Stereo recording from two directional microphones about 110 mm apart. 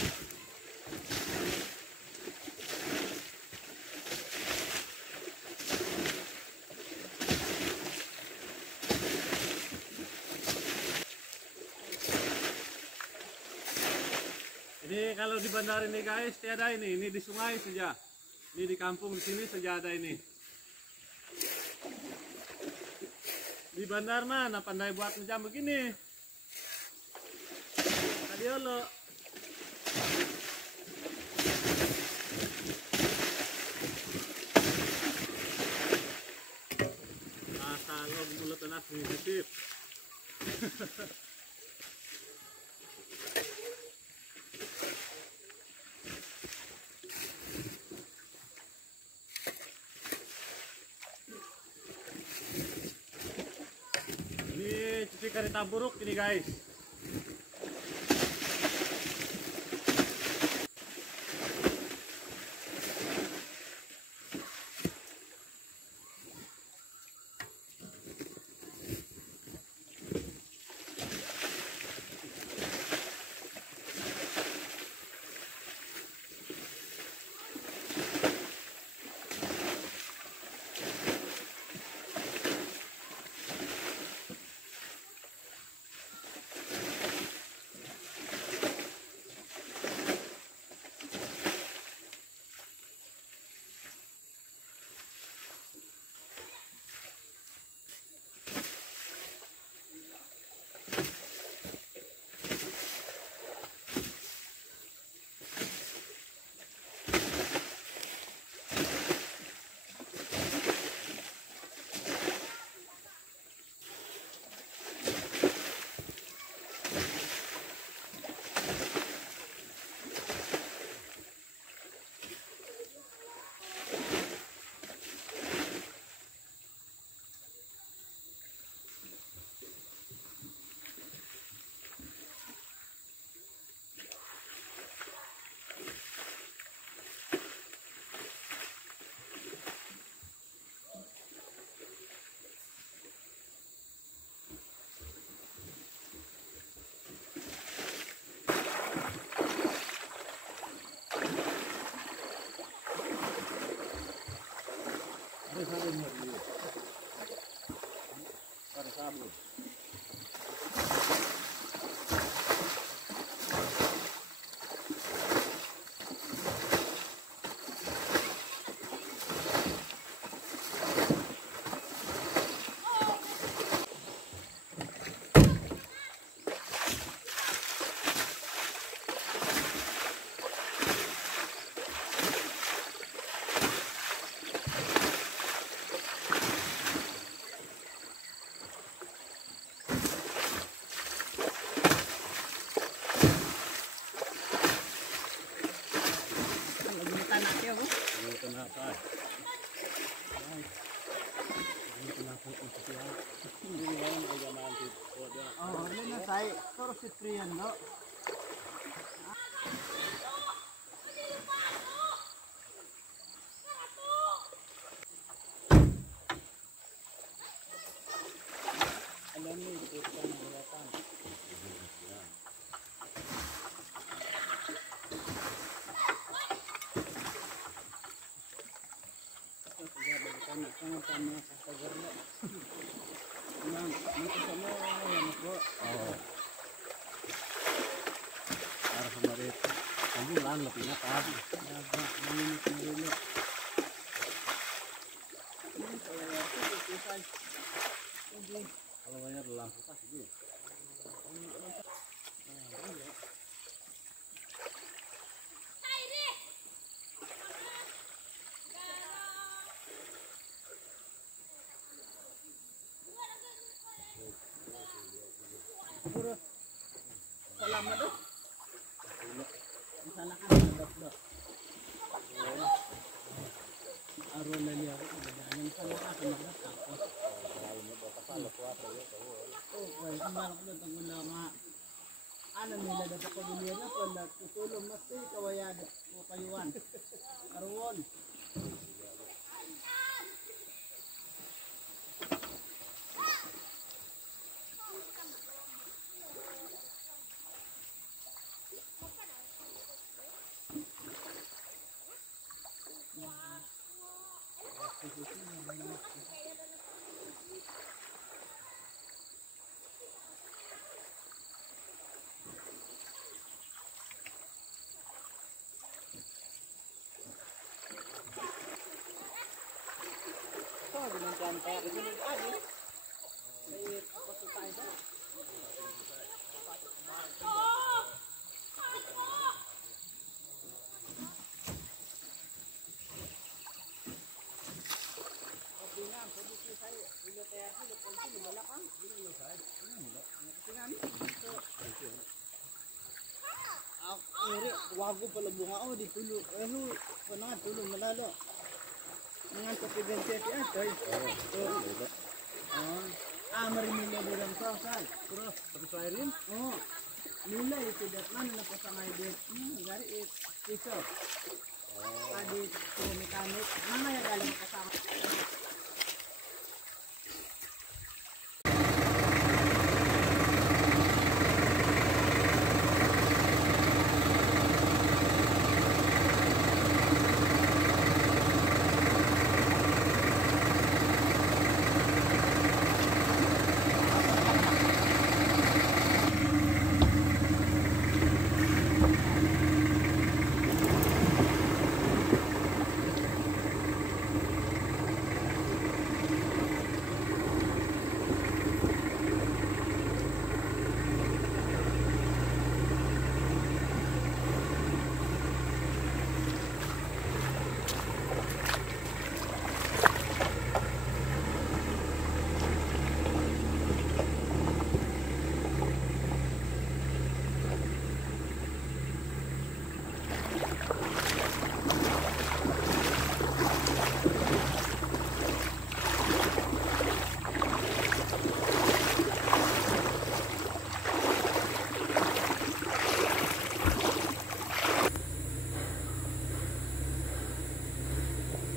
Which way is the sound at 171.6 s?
30° right (ahead or behind).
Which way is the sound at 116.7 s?
5° right (ahead or behind).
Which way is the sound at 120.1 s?
5° right (ahead or behind).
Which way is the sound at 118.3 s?
10° right (ahead or behind).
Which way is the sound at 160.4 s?
35° right (ahead or behind).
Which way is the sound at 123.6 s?
10° right (ahead or behind).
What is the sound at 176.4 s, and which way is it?
Splash, 5° right (ahead or behind).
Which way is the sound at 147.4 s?
5° right (ahead or behind).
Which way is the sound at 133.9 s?
15° left (ahead or behind).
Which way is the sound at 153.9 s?
30° right (ahead or behind).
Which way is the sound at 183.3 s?
5° right (ahead or behind).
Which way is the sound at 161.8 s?
35° right (ahead or behind).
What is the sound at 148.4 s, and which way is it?
Boat, 15° left (ahead or behind).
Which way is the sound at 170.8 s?
35° right (ahead or behind).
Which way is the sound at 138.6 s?
15° left (ahead or behind).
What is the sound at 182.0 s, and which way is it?
Boat, 5° right (ahead or behind).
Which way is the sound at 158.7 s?
40° right (ahead or behind).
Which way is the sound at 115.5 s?
5° right (ahead or behind).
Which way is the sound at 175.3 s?
15° right (ahead or behind).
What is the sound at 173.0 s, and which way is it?
Splash, 30° right (ahead or behind).